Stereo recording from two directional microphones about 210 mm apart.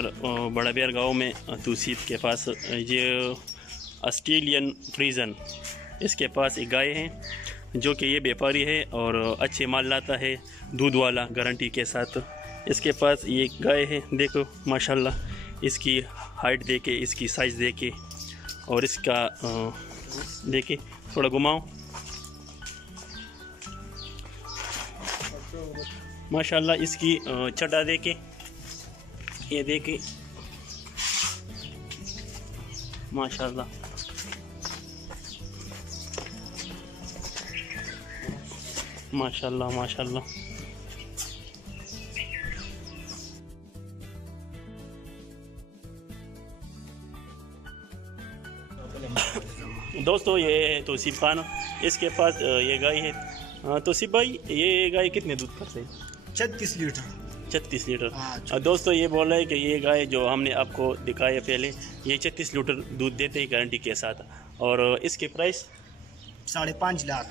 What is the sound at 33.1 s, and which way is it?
A man's voice, 5° left (ahead or behind).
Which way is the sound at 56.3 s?
20° left (ahead or behind).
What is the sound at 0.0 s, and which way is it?
Speech, centre (ahead or behind).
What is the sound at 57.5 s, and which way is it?
A man's voice, 5° right (ahead or behind).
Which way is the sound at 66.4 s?
20° left (ahead or behind).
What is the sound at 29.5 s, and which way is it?
A man's voice, 5° left (ahead or behind).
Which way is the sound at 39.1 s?
Centre (ahead or behind).